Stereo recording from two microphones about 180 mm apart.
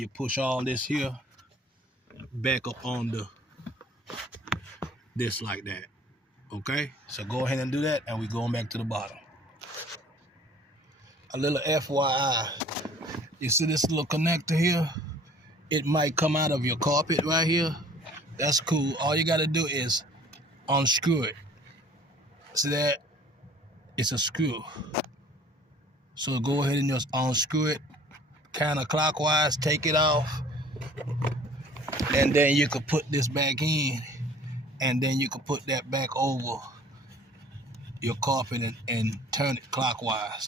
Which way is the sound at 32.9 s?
15° right (ahead or behind).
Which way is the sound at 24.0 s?
25° right (ahead or behind).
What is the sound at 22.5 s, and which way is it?
Speech, 20° right (ahead or behind).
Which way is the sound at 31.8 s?
15° right (ahead or behind).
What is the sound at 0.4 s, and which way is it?
Speech, 10° right (ahead or behind).